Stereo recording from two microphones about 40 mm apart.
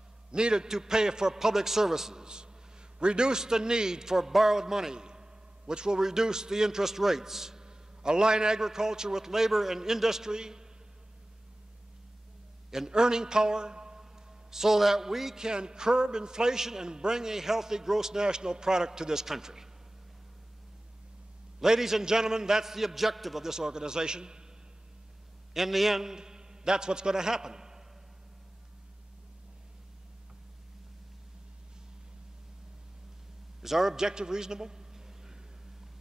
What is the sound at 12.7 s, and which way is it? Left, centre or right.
A man's voice, centre.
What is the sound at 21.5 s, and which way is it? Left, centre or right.
A man's voice, centre.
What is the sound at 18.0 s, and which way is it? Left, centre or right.
A man's voice, centre.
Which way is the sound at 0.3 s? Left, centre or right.
Right.